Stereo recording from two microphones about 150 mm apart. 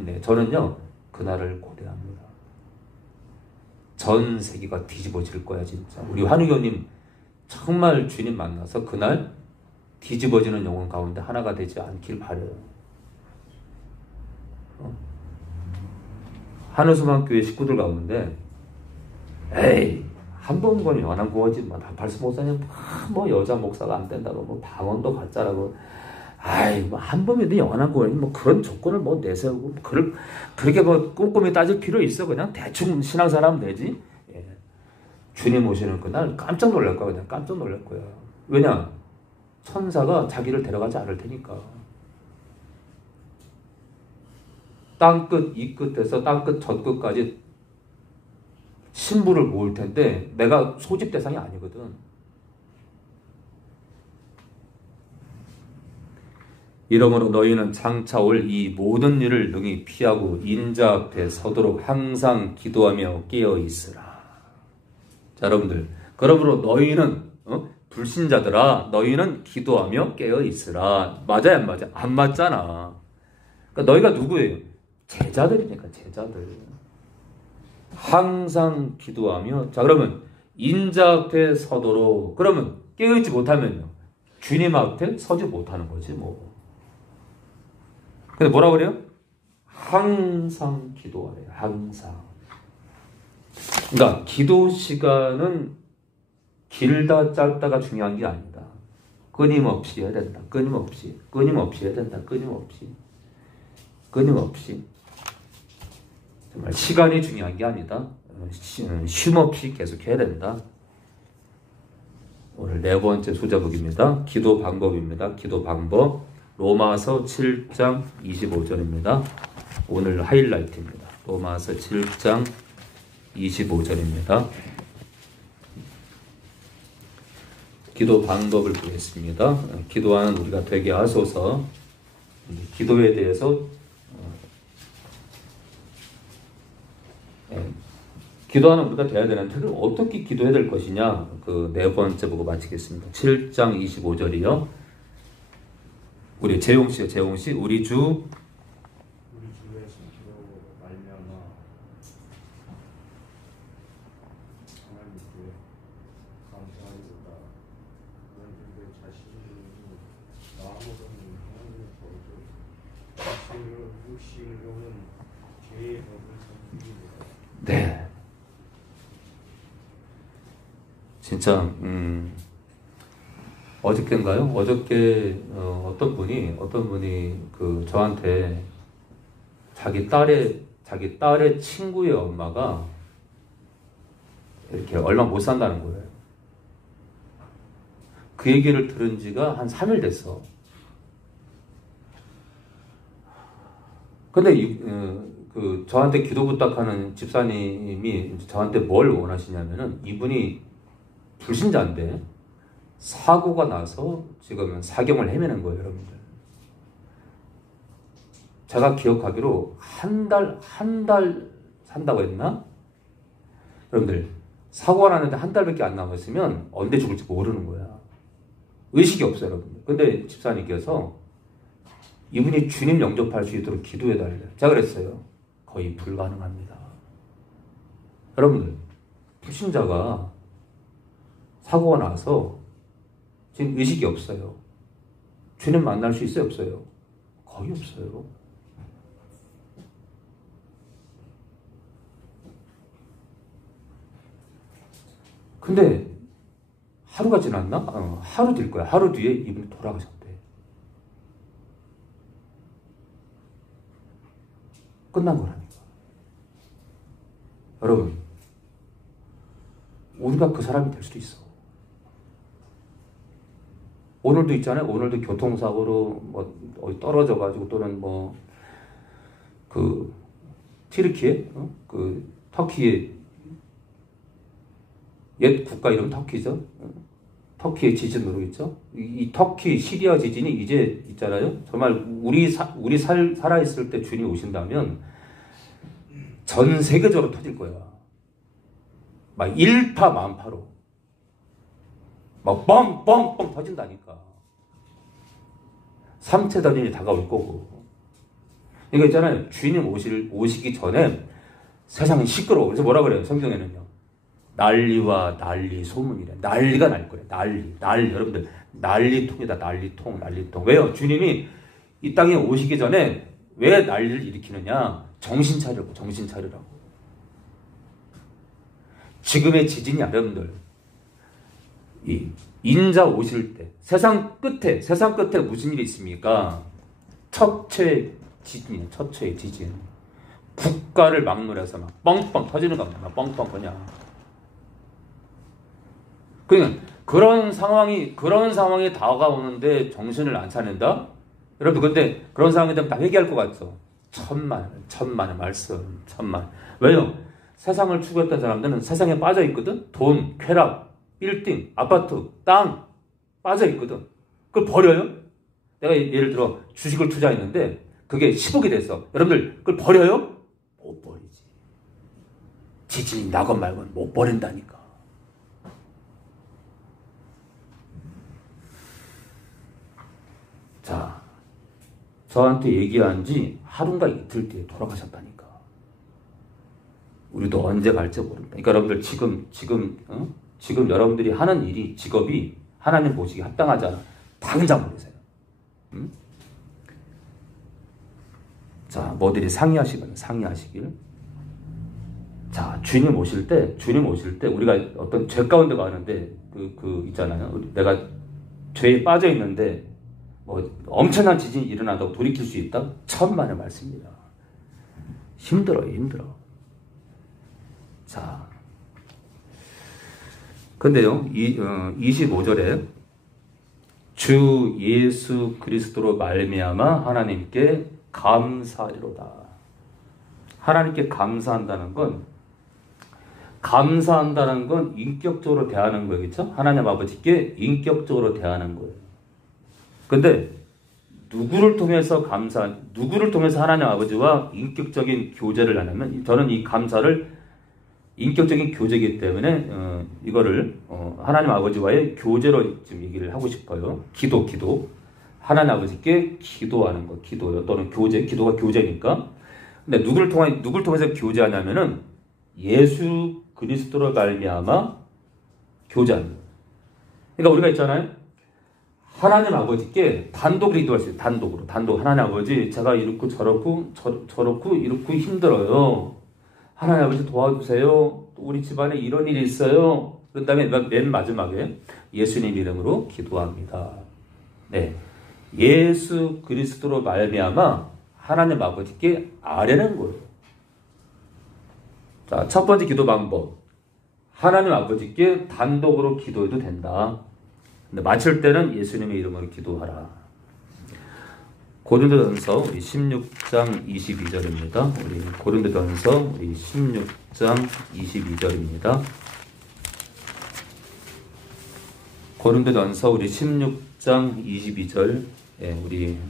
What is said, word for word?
네, 저는요 그날을 고대합니다. 전 세계가 뒤집어질 거야 진짜. 우리 환우교님 정말 주님 만나서 그날 뒤집어지는 영혼 가운데 하나가 되지 않길 바라요. 어? 한우수만교회 식구들 가운데 에이 한 번건 연한 구원지만 발수 목사님 뭐 여자 목사가 안 된다고 뭐 방언도 가짜라고 아이 뭐 한 번에도 연한 구원이 뭐 그런 조건을 뭐 내세우고 뭐 그럴 그렇게 뭐 꼼꼼히 따질 필요 있어. 그냥 대충 신앙생활하면 되지. 예. 주님 오시는 그날 깜짝 놀랄 거야. 그냥 깜짝 놀랄 거야. 왜냐 천사가 자기를 데려가지 않을 테니까. 땅끝 이 끝에서 땅끝 저 끝까지 신부를 모을 텐데 내가 소집 대상이 아니거든. 이러므로 너희는 장차 올 이 모든 일을 능히 피하고 인자 앞에 서도록 항상 기도하며 깨어 있으라. 자, 여러분들, 그러므로 너희는 어? 불신자들아, 너희는 기도하며 깨어 있으라. 맞아요, 안 맞아? 안 맞잖아. 그러니까 너희가 누구예요? 제자들이니까 제자들. 항상 기도하며. 자, 그러면 인자 앞에 서도록. 그러면 깨어있지 못하면요 주님 앞에 서지 못하는 거지 뭐. 근데 뭐라 그래요? 항상 기도하래요. 항상. 그러니까 기도 시간은 길다 짧다가 중요한 게 아니다. 끊임없이 해야 된다. 끊임없이. 끊임없이 해야 된다. 끊임없이. 끊임없이. 정말 시간이 중요한 게 아니다. 쉼 없이 계속 해야 된다. 오늘 네 번째 소자복입니다. 기도 방법입니다. 기도 방법. 로마서 칠 장 이십오 절입니다. 오늘 하이라이트입니다. 로마서 칠 장 이십오 절입니다. 기도 방법을 보겠습니다. 기도하는 우리가 되게 하소서. 기도에 대해서 기도하는 우리가 돼야 되는데 어떻게 기도해야 될 것이냐, 그 네 번째 보고 마치겠습니다. 칠 장 이십오 절이요. 우리 재용 씨요, 재용 씨, 우리 주 우리 주의 신기로 말미암아 하나님께 감사하리로다. 너희들 자신이 마음으로는 하나님을 거룩, 육신으로는 죄의 법을 섬기리로다. 네. 진짜 음. 어저께인가요? 어저께 어, 어떤 분이 어떤 분이 그 저한테 자기 딸의 자기 딸의 친구의 엄마가 이렇게 얼마 못 산다는 거예요. 그 얘기를 들은 지가 한 삼 일 됐어. 근데 이, 어, 그 저한테 기도 부탁하는 집사님이 저한테 뭘 원하시냐면은 이분이 불신자인데 사고가 나서 지금 사경을 헤매는 거예요, 여러분들. 제가 기억하기로 한 달, 한 달 산다고 했나? 여러분들, 사고가 났는데 한 달밖에 안 남았으면 언제 죽을지 모르는 거야. 의식이 없어요, 여러분들. 근데 집사님께서 이분이 주님 영접할 수 있도록 기도해달래요. 제가 그랬어요. 거의 불가능합니다. 여러분들, 불신자가 사고가 나서 지금 의식이 없어요. 주님 만날 수 있어요, 없어요? 거의 없어요. 근데 하루가 지났나? 어, 하루 될 거야. 하루 뒤에 이분이 돌아가셨대. 끝난 거라니까. 여러분, 우리가 그 사람이 될 수도 있어. 오늘도 있잖아요. 오늘도 교통사고로 뭐 어디 떨어져가지고 또는 뭐 그 튀르키예, 어? 그 터키의 옛 국가 이름 터키죠. 터키의 지진 모르겠죠. 이, 이 터키 시리아 지진이 이제 있잖아요. 정말 우리 사, 우리 살 살아 있을 때 주님 오신다면 전 세계적으로 터질 거야. 막 일파만파로 막 뻥뻥뻥 터진다니까. 삼체전쟁이 다가올 거고. 이거 있잖아요. 주님 오실, 오시기 전에 세상은 시끄러워. 그래서 뭐라 그래요? 성경에는요. 난리와 난리 소문이래. 난리가 날 거예요. 난리. 난리. 여러분들, 난리통이다. 난리통. 난리통. 왜요? 주님이 이 땅에 오시기 전에 왜 난리를 일으키느냐? 정신 차리라고. 정신 차리라고. 지금의 지진이 여러분들, 이 인자 오실 때 세상 끝에 세상 끝에 무슨 일이 있습니까? 첫째 지진이야. 첫째 지진. 국가를 막론해서 막 뻥뻥 터지는 겁니다. 막 뻥뻥 그냥. 그냥 그런 상황이 그런 상황이 다가오는데 정신을 안 차린다? 여러분, 근데 그런 상황이 되면 다 회개할 것 같죠? 천만 천만의 말씀. 천만. 왜요? 세상을 추구했던 사람들은 세상에 빠져 있거든. 돈, 쾌락, 빌딩, 아파트, 땅 빠져 있거든. 그걸 버려요? 내가 예를 들어 주식을 투자했는데 그게 십억이 됐어. 여러분들 그걸 버려요? 못 버리지. 지진이 나건 말건 못 버린다니까. 자, 저한테 얘기한 지 하루인가 이틀 뒤에 돌아가셨다니까. 우리도 언제 갈지 모른다. 그러니까 여러분들 지금 지금 어? 지금 여러분들이 하는 일이, 직업이 하나님 보시기에 합당하지 않아. 당장 버리세요. 응? 자, 뭐들이 상의하시길, 상의하시길. 자, 주님 오실 때, 주님 오실 때 우리가 어떤 죄 가운데 가는데 그, 그 있잖아요. 내가 죄에 빠져 있는데 뭐 엄청난 지진이 일어난다고 돌이킬 수 있다? 천만의 말씀입니다. 힘들어요, 힘들어. 자, 근데요, 이, 어, 이십오 절에 주 예수 그리스도로 말미암아 하나님께 감사하리로다. 하나님께 감사한다는 건, 감사한다는 건 인격적으로 대하는 거예요. 그렇죠? 하나님 아버지께 인격적으로 대하는 거예요. 근데 누구를 통해서 감사, 누구를 통해서 하나님 아버지와 인격적인 교제를 하냐면, 저는 이 감사를 인격적인 교제이기 때문에 어, 이거를 어, 하나님 아버지와의 교제로 지금 얘기를 하고 싶어요. 기도, 기도. 하나님 아버지께 기도하는 것, 기도요. 또는 교제, 기도가 교제니까. 근데 누구를 통해 누구를 통해서 교제하냐면은 예수 그리스도로 말미암아 교제합니다. 그러니까 우리가 있잖아요. 하나님 아버지께 단독으로 기도할 수 있어요. 단독으로, 단독. 하나님 아버지, 제가 이렇고 저렇고 저, 저렇고 이렇고 힘들어요. 하나님 아버지 도와주세요. 우리 집안에 이런 일이 있어요. 그 다음에 맨 마지막에 예수님 이름으로 기도합니다. 네, 예수 그리스도로 말미암아 하나님 아버지께 아뢰는 거예요. 자, 첫 번째 기도 방법. 하나님 아버지께 단독으로 기도해도 된다. 근데 마칠 때는 예수님의 이름으로 기도하라. 고린도전서 우리 십육 장 이십이 절입니다. 우리 고린도전서 우리 십육 장 이십이 절입니다. 고린도전서 우리 십육 장 이십이 절, 예, 우리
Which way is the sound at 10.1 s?
10° right (ahead or behind).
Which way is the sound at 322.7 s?
10° right (ahead or behind).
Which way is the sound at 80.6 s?
35° right (ahead or behind).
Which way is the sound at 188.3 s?
5° right (ahead or behind).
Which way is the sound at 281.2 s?
10° right (ahead or behind).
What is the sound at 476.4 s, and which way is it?
A man's voice, 20° right (ahead or behind).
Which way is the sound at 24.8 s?
Centre (ahead or behind).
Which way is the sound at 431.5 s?
10° right (ahead or behind).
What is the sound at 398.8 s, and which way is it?
Speech, 10° right (ahead or behind).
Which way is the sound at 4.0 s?
15° right (ahead or behind).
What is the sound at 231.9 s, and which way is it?
Speech, 10° right (ahead or behind).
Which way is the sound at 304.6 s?
10° right (ahead or behind).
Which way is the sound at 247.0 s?
10° right (ahead or behind).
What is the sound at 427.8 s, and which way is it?
Speech, 20° right (ahead or behind).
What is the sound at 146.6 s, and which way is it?
Speech, 20° left (ahead or behind).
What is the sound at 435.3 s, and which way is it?
Speech, 10° right (ahead or behind).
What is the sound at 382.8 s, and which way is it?
Speech, 10° right (ahead or behind).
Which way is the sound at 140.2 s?
35° right (ahead or behind).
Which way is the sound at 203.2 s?
10° right (ahead or behind).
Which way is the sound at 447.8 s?
20° right (ahead or behind).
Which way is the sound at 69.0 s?
Centre (ahead or behind).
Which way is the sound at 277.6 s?
10° right (ahead or behind).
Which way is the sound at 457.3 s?
10° right (ahead or behind).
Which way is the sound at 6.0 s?
15° right (ahead or behind).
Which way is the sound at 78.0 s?
25° right (ahead or behind).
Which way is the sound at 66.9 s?
15° right (ahead or behind).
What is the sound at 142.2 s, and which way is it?
Speech, 15° right (ahead or behind).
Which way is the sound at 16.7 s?
5° right (ahead or behind).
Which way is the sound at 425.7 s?
15° right (ahead or behind).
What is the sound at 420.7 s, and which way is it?
Speech, 10° left (ahead or behind).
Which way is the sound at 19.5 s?
10° right (ahead or behind).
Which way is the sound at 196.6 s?
10° right (ahead or behind).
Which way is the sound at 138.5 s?
30° right (ahead or behind).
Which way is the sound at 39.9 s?
10° right (ahead or behind).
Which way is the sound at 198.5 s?
10° right (ahead or behind).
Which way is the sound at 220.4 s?
15° right (ahead or behind).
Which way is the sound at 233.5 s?
10° right (ahead or behind).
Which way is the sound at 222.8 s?
15° right (ahead or behind).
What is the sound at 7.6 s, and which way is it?
Speech, 15° right (ahead or behind).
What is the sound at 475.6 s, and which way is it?
A man's voice, 10° right (ahead or behind).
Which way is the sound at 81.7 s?
25° right (ahead or behind).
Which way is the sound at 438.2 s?
5° right (ahead or behind).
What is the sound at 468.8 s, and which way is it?
A man's voice, 20° right (ahead or behind).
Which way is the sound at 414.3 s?
5° right (ahead or behind).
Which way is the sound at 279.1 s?
10° right (ahead or behind).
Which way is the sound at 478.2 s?
20° right (ahead or behind).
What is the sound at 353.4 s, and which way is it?
A man's voice, 10° right (ahead or behind).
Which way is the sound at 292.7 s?
15° right (ahead or behind).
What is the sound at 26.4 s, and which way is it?
Speech, 15° right (ahead or behind).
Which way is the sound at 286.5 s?
10° right (ahead or behind).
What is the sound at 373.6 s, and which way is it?
A man's voice, 10° right (ahead or behind).